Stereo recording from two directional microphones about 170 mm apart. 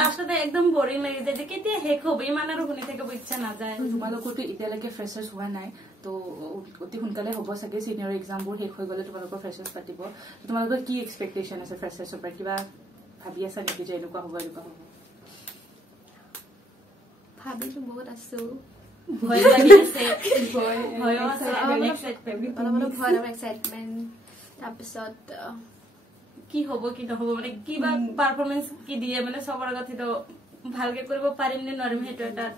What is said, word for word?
আসলে একদম বোরিং লাগি যায় যে কেতিয়া শেষ হবে ইমান আৰু শুনি থাকিব ইচ্ছা নাযায় তোমালোকতো এতিয়ালৈকে ফ্ৰেছাৰ্ছ হোৱা নাই তো অতি সোনকালে হ'ব চাগে সিনিয়ৰ এক্সামবোৰ শেষ হৈ গলে তোমালোকৰ ফ্ৰেছাৰ্ছ পাতিব তোমালোকৰ কি এক্সপেক্টেশন আছে ফ্ৰেছাৰ্ছৰ পৰা কিবা ভাবি আছা নেকি যে এনেকুৱা হ'ব এনেকুৱা হ'ব ভাবিছো বহুত আছো ভয় লাগি আছে ভয় ভয় আছে এক্সাইটমেন্ট অলপ ভয় আৰু এক্সাইটমেন্ট তাৰপিছত কি হ'ব কি নহব মানে কিবা পারফরম্যান্স কি দিয়ে মানে সবৰ আগত তো ভালকে কৰিব পাৰিম নে নোৱাৰিম হেটো এটা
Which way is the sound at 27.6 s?
5° right (ahead or behind).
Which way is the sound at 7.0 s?
25° right (ahead or behind).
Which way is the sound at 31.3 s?
5° right (ahead or behind).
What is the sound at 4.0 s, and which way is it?
Speech, 20° right (ahead or behind).